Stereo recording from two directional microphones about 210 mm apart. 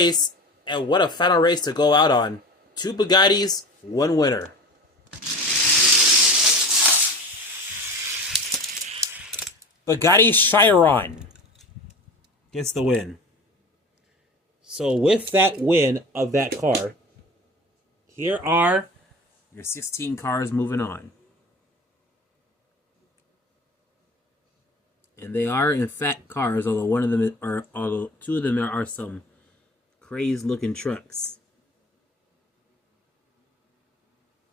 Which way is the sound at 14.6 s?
5° right (ahead or behind).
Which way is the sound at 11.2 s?
5° right (ahead or behind).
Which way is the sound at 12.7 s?
Centre (ahead or behind).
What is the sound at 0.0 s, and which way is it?
Speech, 20° left (ahead or behind).